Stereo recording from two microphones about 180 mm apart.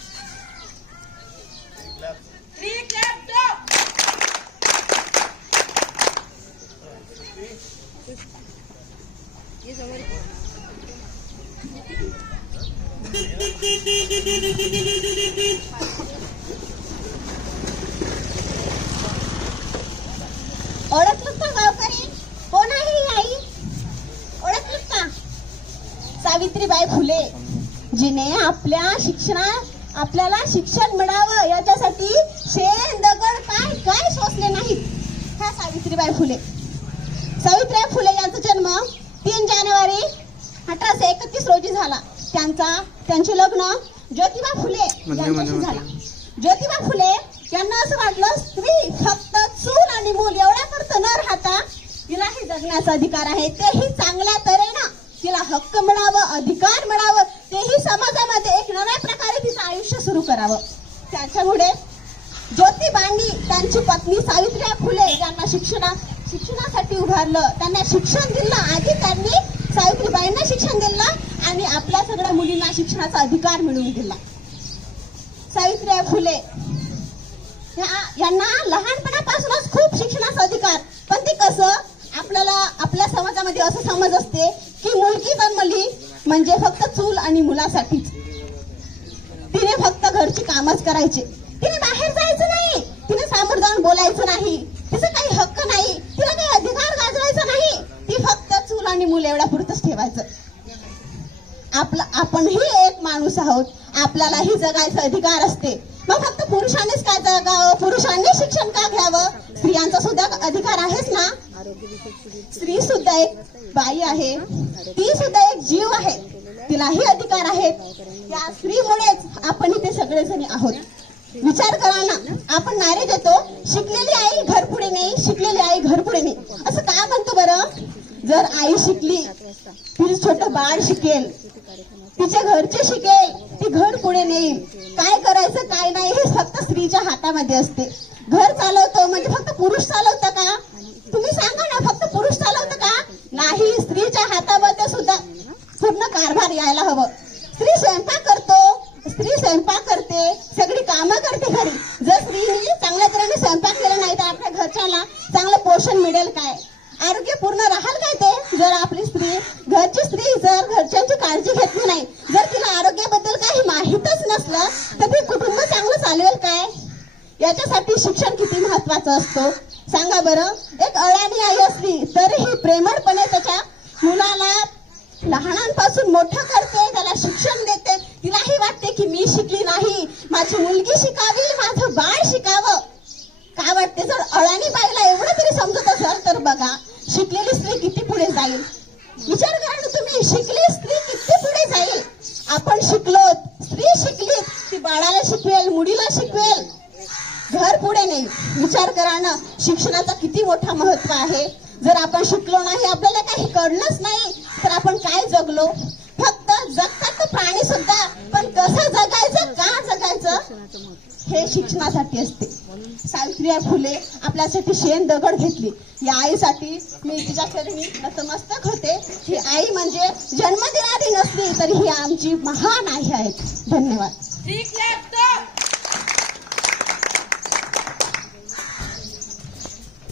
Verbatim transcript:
Three clap, go! ये समझ ओळखलं का गावकरी कोण आहे ही आई ओळखलं का सावित्रीबाई फुले जिने आपल्या शिक्षणात आपल्याला शिक्षण मिळावं याच्यासाठी शेण दगड काय काय सोसले नाहीत ह्या सावित्रीबाई फुले सावित्रीबाई फुले यांचा जन्म तीन जानेवारी अठराशे एकतीस रोजी झाला त्यांचा त्यांचे लग्न ज्योतिबा फुले यांच्याशी झाला ज्योतिबा फुले यांना असं वाटलं स्त्री फक्त चूल आणि मूल एवढ्या करत न राहता तिलाही जगण्याचा अधिकार आहे तेही चांगल्या तऱ्हेनं तिला हक्क मिळावं अधिकार मिळावं तेही समाजामध्ये एक नव्या प्रकारे तिचं आयुष्य सुरू करावं त्याच्यामुळे ज्योतिबांनी त्यांची पत्नी सावित्रीबाई फुले यांना शिक्षणा शिक्षणासाठी उभारलं त्यांना शिक्षण दिलं आधी त्यांनी सावित्रीबाईंना शिक्षण दिलं आणि आपल्या सगळ्या मुलींना शिक्षणाचा अधिकार मिळवून दिला सावित्रीबाई फुले यांना लहानपणापासूनच खूप शिक्षणाचा अधिकार पण ते कसं आपल्याला आपल्या समाजामध्ये असं समज असते की मुलगी जन्मली म्हणजे फक्त चूल आणि मुलासाठीच तिने फक्त घरची कामच करायचे तिने बाहेर जायचं नाही तिने समोर जाऊन बोलायचं नाही तिचा काही हक्क नाही तिला काही अधिकार गाजवायचा नाही ती फक्त चूल आणि मूल एवढ्या पुरतच ठेवायचं आपला आपणही एक माणूस आहोत आपल्यालाही जगायचा अधिकार असते मग फक्त पुरुषांनीच काय जगावं पुरुषांनी शिक्षण का घ्यावं स्त्रियांचा सुद्धा अधिकार आहेच ना स्त्री सुद्धा एक बाई आहे ती सुद्धा एक जीव आहे तिलाही अधिकार आहेत या स्त्रीमुळेच आपण इथे सगळेजणी आहोत विचार करा ना आपण नारे देतो शिकलेली आई घर पुढे नाही शिकलेली आई घर पुढे नाही असं का म्हणतो बरं जर आई शिकली तिचं छोटं बाळ शिकेल तिच्या घरचे शिकेल ती घर पुढे नेईल काय करायचं काय नाही हे फक्त स्त्रीच्या हातामध्ये असते घर चालवतो म्हणजे फक्त पुरुष चालवतं का तुम्ही सांगा ना फक्त पुरुष चालवतं का नाही स्त्रीच्या हातामध्ये सुद्धा पूर्ण कारभार यायला हवं स्त्री स्वयंपाक करतो स्त्री स्वयंपाक करते सगळी कामं करते घरी जर स्त्रीने चांगल्या तऱ्हेने स्वयंपाक केला नाही तर आपल्या घरच्याला चांगलं पोषण मिळेल काय आरोग्य पूर्ण राहाल काय ते जर आपली स्त्री घरची स्त्री जर घरच्यांची काळजी घेतली नाही जर तिला आरोग्याबद्दल काही माहीतच नसलं तर ते कुटुंब चांगलं चालवेल काय याच्यासाठी शिक्षण किती महत्वाचं असतं सांगा बरं एक अडाणी आई असली तरीही प्रेमळपणे त्याच्या मुलाला लहानांपासून मोठं करते त्याला शिक्षण देते तिलाही वाटते की मी शिकली नाही माझी मुलगी शिकावी माझं बाळ शिकावं काय वाटते जर अडाणी बाईला एवढं तरी समजत असेल तर बघा शिकलेली स्त्री किती पुढे जाईल विचार करा ना तुम्ही शिकलेली स्त्री किती पुढे जाईल आपण शिकलो स्त्री शिकली ती बाळाला शिकवेल मुलीला शिकवेल घर पुढे नाही विचार करा ना शिक्षणाचा किती मोठा महत्व आहे जर आपण शिकलो नाही आपल्याला काही कळलंच नाही तर आपण काय जगलो फक्त जगतात प्राणी सुद्धा पण कसं जगायचं का जगायचं हे शिक्षणासाठी असते सावित्रीबाई फुले आपल्यासाठी शेण दगड घेतली या आईसाठी मी तिच्या चरणी नतमस्तक होते ही आई म्हणजे जन्म देणारी नसली तरी ही आमची महान आई आहे धन्यवाद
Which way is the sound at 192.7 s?
5° right (ahead or behind).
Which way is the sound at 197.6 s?
5° right (ahead or behind).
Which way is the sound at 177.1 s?
25° right (ahead or behind).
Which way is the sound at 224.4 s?
40° left (ahead or behind).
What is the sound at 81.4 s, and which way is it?
A child's voice, 5° right (ahead or behind).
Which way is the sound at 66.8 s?
5° right (ahead or behind).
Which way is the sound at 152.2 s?
30° left (ahead or behind).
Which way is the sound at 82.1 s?
10° left (ahead or behind).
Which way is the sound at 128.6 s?
5° right (ahead or behind).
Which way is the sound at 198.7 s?
5° right (ahead or behind).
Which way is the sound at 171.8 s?
5° right (ahead or behind).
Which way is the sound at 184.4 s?
5° right (ahead or behind).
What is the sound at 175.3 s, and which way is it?
A child's voice, 5° right (ahead or behind).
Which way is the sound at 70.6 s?
5° right (ahead or behind).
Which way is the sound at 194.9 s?
10° left (ahead or behind).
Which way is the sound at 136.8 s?
5° right (ahead or behind).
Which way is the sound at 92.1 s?
10° right (ahead or behind).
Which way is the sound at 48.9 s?
10° right (ahead or behind).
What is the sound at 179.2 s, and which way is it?
A child's voice, 5° right (ahead or behind).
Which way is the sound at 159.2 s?
25° left (ahead or behind).